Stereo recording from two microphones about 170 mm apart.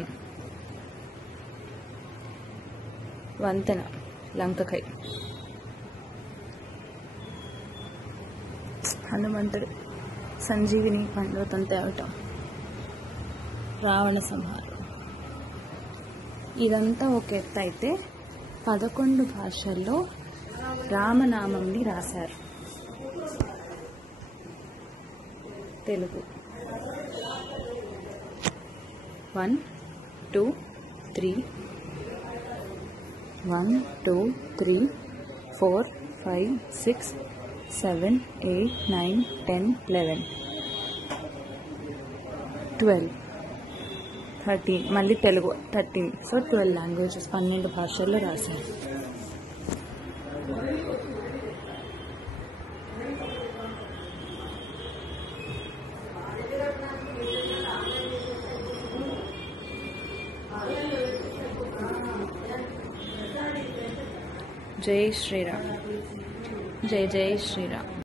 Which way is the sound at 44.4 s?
15° right (ahead or behind).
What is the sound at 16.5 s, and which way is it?
A woman's voice, 25° right (ahead or behind).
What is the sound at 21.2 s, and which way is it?
A woman's voice, centre (ahead or behind).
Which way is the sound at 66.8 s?
Centre (ahead or behind).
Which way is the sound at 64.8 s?
Centre (ahead or behind).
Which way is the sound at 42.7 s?
20° right (ahead or behind).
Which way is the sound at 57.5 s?
Centre (ahead or behind).